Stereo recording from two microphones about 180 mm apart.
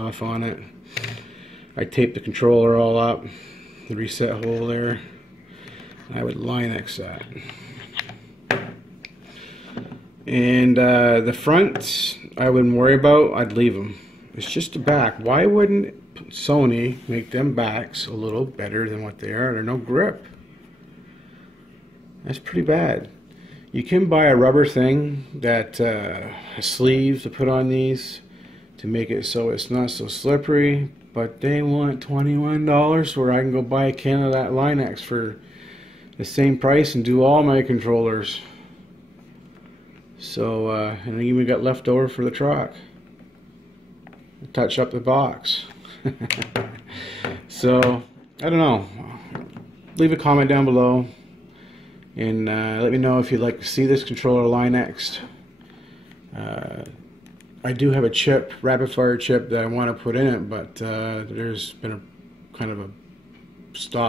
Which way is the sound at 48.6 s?
30° right (ahead or behind).